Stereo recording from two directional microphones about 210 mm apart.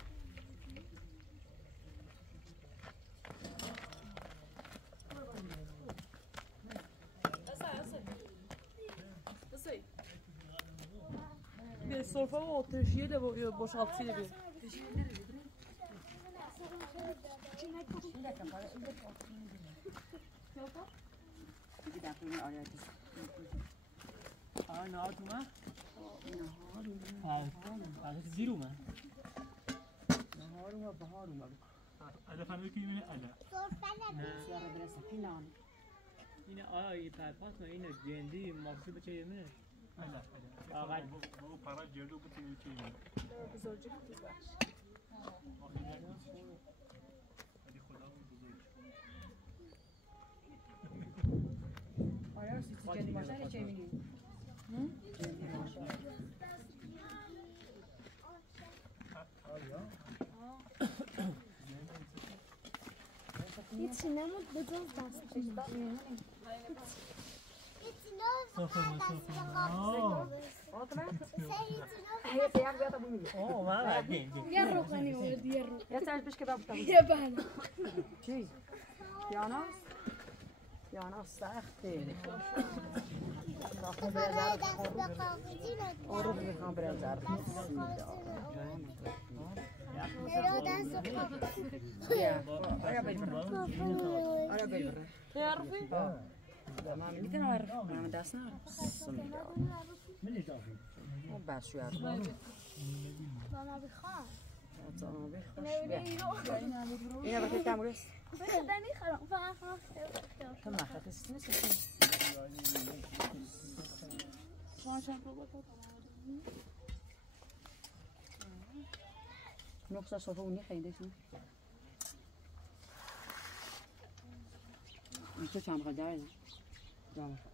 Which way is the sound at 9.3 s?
25° right (ahead or behind).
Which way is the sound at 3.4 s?
20° left (ahead or behind).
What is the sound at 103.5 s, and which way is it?
Speech, 15° right (ahead or behind).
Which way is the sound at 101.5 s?
15° right (ahead or behind).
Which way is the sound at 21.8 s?
15° left (ahead or behind).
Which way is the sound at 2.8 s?
5° left (ahead or behind).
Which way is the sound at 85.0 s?
15° left (ahead or behind).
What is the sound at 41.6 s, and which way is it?
Speech, 10° right (ahead or behind).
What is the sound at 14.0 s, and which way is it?
Speech, 30° right (ahead or behind).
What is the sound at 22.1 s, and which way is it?
Speech, 5° left (ahead or behind).